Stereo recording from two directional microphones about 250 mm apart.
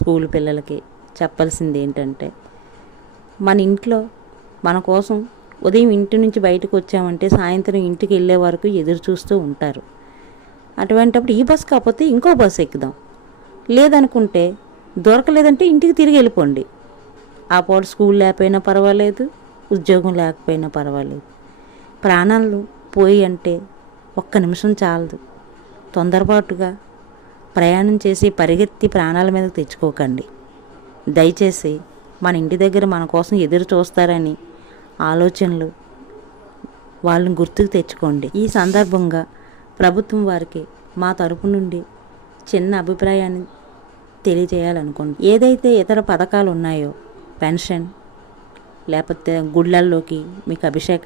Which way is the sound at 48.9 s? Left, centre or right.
Right.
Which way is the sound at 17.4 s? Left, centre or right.
Right.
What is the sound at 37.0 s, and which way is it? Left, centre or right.
Speech, right.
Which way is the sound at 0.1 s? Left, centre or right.
Right.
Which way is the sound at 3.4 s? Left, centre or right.
Right.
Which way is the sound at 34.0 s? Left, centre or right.
Right.